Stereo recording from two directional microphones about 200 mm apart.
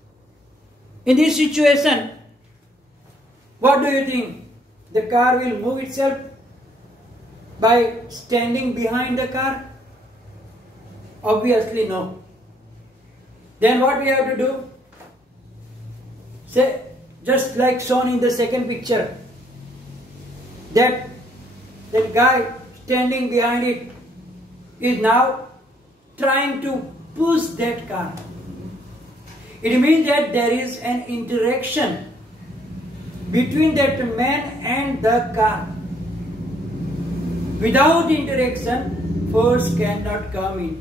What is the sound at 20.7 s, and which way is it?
Speech, 15° right (ahead or behind).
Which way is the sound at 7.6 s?
20° right (ahead or behind).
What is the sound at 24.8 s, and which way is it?
Speech, 10° right (ahead or behind).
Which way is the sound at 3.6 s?
10° right (ahead or behind).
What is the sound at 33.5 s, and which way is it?
A woman's voice, 20° right (ahead or behind).